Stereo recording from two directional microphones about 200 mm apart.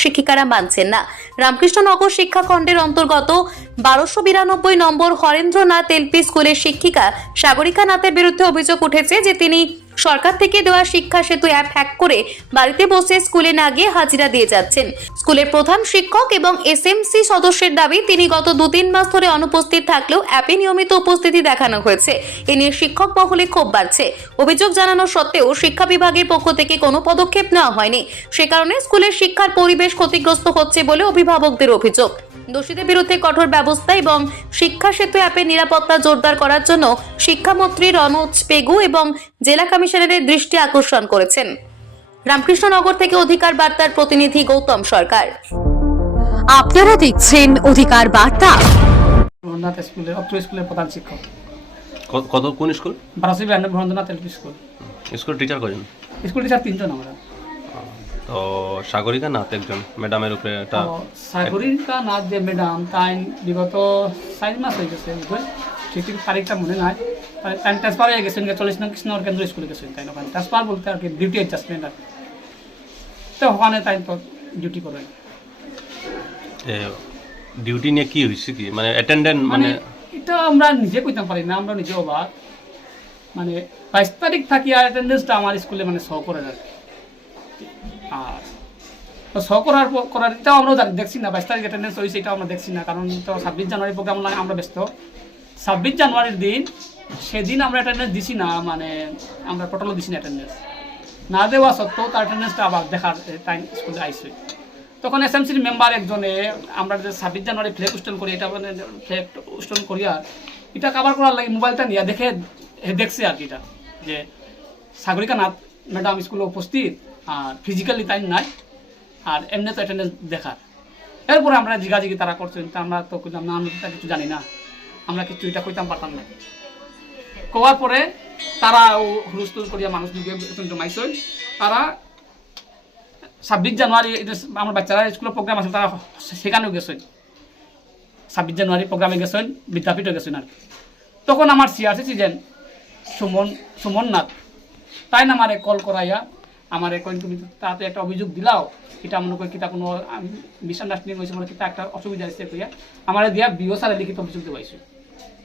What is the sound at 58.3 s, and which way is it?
Speech, centre (ahead or behind).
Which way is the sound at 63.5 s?
Centre (ahead or behind).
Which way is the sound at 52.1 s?
Centre (ahead or behind).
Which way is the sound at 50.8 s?
Centre (ahead or behind).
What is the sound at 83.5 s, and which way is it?
A woman's voice, centre (ahead or behind).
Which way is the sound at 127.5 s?
5° right (ahead or behind).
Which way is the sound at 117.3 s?
Centre (ahead or behind).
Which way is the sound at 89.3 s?
Centre (ahead or behind).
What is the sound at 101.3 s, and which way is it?
Speech, centre (ahead or behind).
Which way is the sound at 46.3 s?
Centre (ahead or behind).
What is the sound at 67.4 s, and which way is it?
A woman's voice, 5° right (ahead or behind).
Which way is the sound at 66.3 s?
5° right (ahead or behind).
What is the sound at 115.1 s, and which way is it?
Speech, centre (ahead or behind).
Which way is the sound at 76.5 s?
Centre (ahead or behind).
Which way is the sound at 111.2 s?
5° left (ahead or behind).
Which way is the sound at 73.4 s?
5° right (ahead or behind).